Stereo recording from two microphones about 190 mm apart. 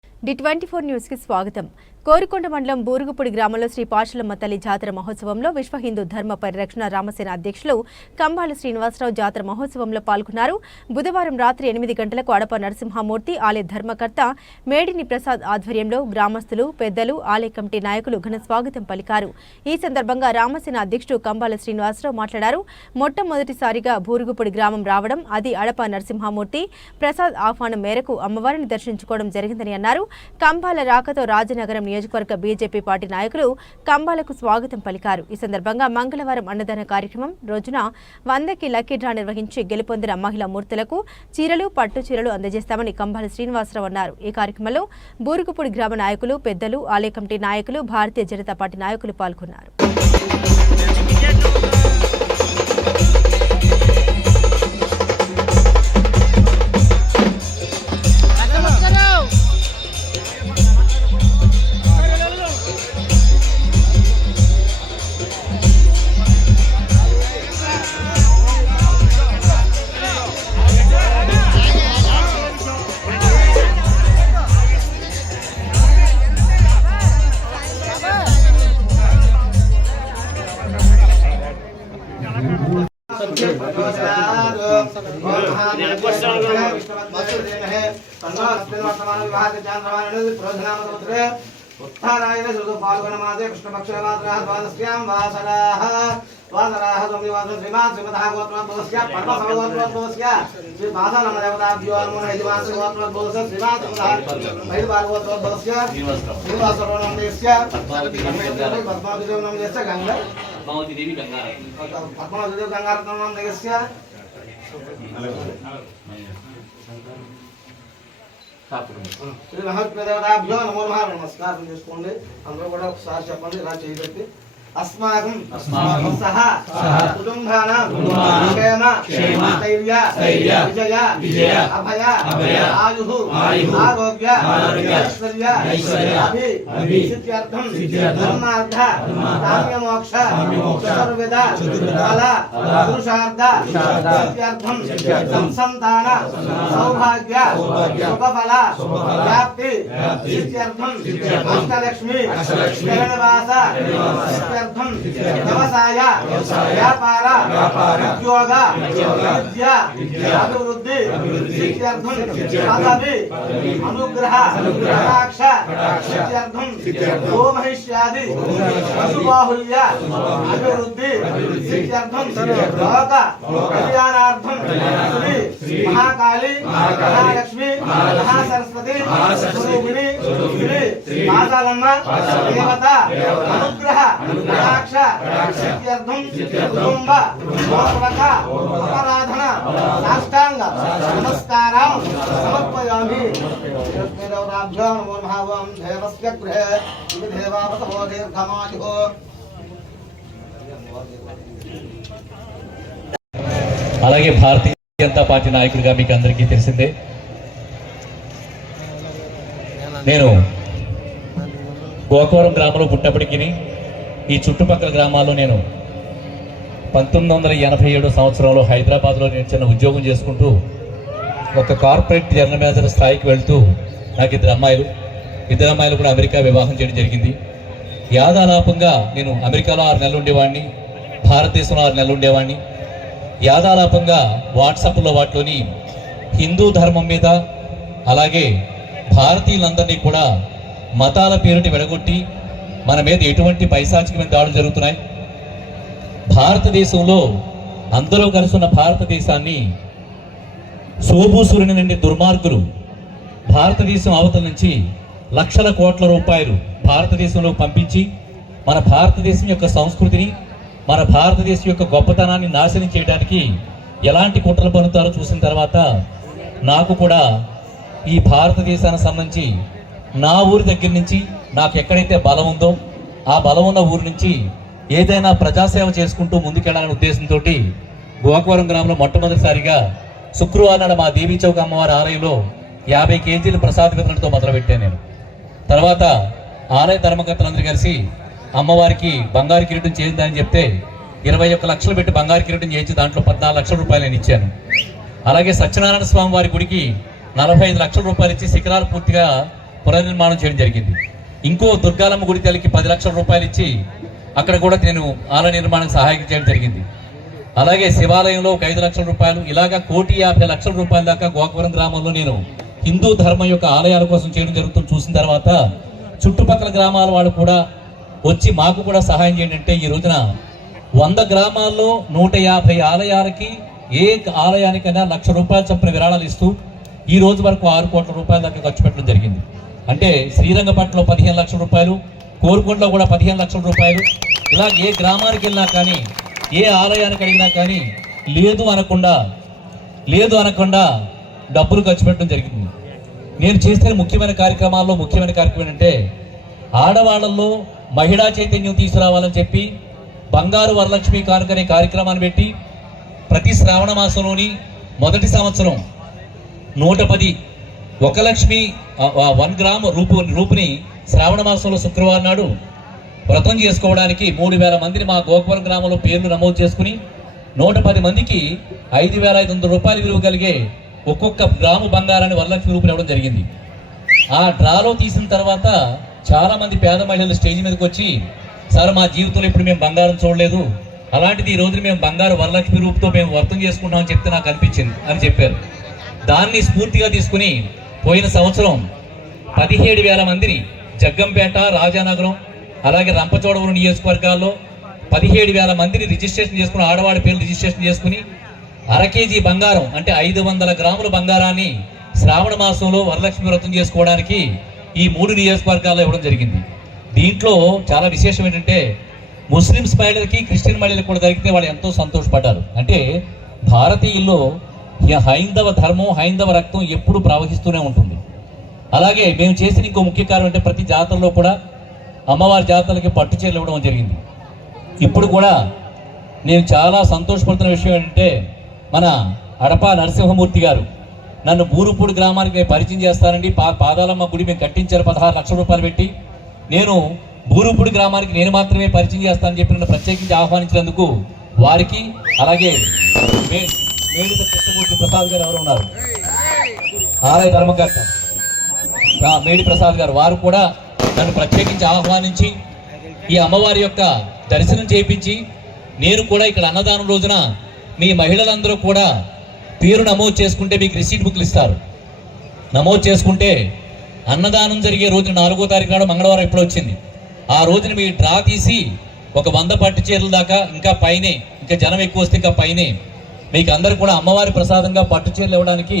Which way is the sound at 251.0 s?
35° right (ahead or behind).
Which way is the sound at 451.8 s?
25° right (ahead or behind).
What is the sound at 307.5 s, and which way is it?
A man's voice, 30° right (ahead or behind).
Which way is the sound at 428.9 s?
30° right (ahead or behind).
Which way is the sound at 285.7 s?
30° right (ahead or behind).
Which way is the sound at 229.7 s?
30° right (ahead or behind).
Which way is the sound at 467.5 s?
60° right (ahead or behind).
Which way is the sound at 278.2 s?
25° right (ahead or behind).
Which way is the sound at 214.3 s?
35° right (ahead or behind).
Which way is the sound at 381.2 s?
55° right (ahead or behind).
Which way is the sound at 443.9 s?
40° right (ahead or behind).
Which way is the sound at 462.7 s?
60° right (ahead or behind).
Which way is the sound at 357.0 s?
60° right (ahead or behind).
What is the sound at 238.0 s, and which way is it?
A man's voice, 30° right (ahead or behind).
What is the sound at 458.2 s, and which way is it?
A man's voice, 60° right (ahead or behind).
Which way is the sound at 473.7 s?
25° right (ahead or behind).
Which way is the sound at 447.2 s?
30° right (ahead or behind).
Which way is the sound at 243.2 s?
30° right (ahead or behind).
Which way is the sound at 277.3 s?
50° right (ahead or behind).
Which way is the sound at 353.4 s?
55° right (ahead or behind).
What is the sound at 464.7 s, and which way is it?
A man's voice, 55° right (ahead or behind).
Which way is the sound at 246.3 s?
30° right (ahead or behind).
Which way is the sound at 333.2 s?
35° right (ahead or behind).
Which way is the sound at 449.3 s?
30° right (ahead or behind).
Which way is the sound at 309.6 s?
25° right (ahead or behind).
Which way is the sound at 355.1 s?
55° right (ahead or behind).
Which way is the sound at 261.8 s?
30° right (ahead or behind).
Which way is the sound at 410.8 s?
30° right (ahead or behind).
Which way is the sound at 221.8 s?
65° right (ahead or behind).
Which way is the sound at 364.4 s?
30° right (ahead or behind).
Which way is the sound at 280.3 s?
25° right (ahead or behind).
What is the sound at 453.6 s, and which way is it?
A man's voice, 60° right (ahead or behind).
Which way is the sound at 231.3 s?
30° right (ahead or behind).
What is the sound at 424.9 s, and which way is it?
A man's voice, 30° right (ahead or behind).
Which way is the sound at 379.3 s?
55° right (ahead or behind).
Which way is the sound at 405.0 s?
60° right (ahead or behind).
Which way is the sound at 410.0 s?
50° right (ahead or behind).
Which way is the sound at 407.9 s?
70° right (ahead or behind).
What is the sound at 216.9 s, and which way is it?
A man's voice, 45° right (ahead or behind).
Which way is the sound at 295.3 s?
30° right (ahead or behind).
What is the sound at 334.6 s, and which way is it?
A man's voice, 35° right (ahead or behind).